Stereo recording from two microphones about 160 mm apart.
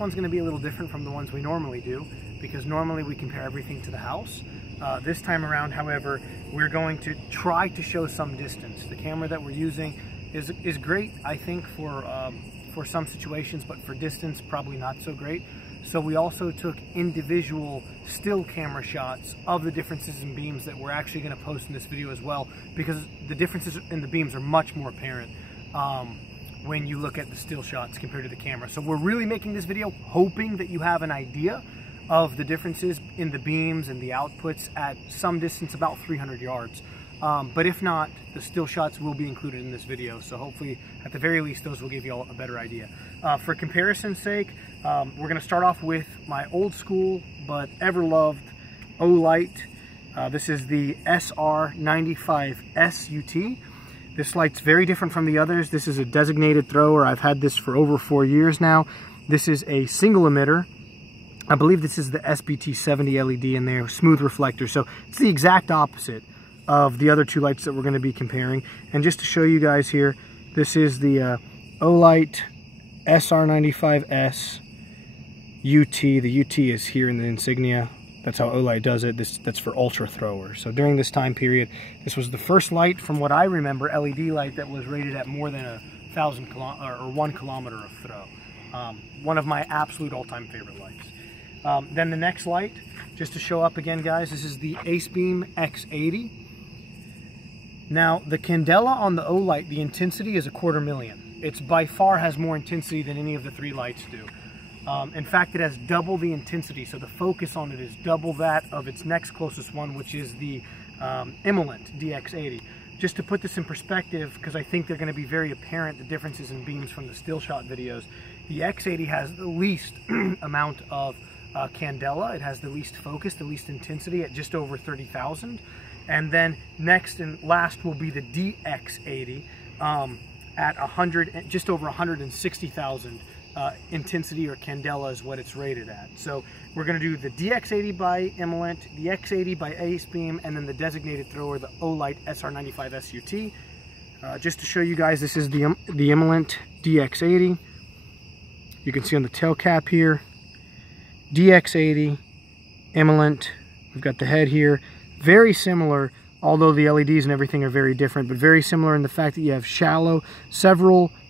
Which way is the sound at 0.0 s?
15° left (ahead or behind).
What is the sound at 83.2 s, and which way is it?
Speech, 15° left (ahead or behind).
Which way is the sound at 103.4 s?
10° left (ahead or behind).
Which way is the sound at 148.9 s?
10° left (ahead or behind).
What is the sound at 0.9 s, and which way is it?
Speech, centre (ahead or behind).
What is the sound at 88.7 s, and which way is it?
Speech, 15° left (ahead or behind).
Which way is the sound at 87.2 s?
15° left (ahead or behind).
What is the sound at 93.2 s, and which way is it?
Speech, 25° left (ahead or behind).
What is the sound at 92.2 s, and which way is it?
Speech, 15° left (ahead or behind).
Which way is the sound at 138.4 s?
15° left (ahead or behind).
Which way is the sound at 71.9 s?
35° left (ahead or behind).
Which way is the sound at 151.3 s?
Centre (ahead or behind).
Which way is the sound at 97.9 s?
25° left (ahead or behind).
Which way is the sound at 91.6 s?
15° left (ahead or behind).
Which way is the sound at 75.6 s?
40° left (ahead or behind).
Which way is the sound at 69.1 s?
20° left (ahead or behind).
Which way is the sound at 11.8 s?
5° left (ahead or behind).